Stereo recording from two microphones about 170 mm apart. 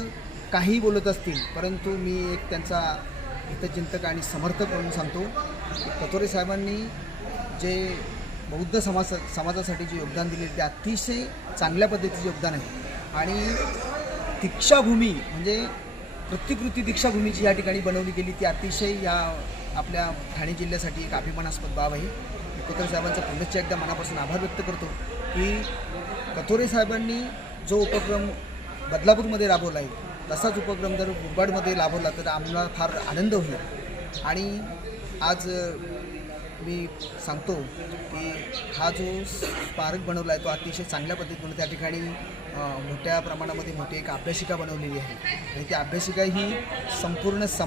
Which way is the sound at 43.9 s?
25° left (ahead or behind).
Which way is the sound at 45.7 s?
25° left (ahead or behind).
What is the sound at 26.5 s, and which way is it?
A man's voice, 25° left (ahead or behind).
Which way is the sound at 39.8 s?
30° left (ahead or behind).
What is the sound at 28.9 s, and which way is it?
A man's voice, 30° left (ahead or behind).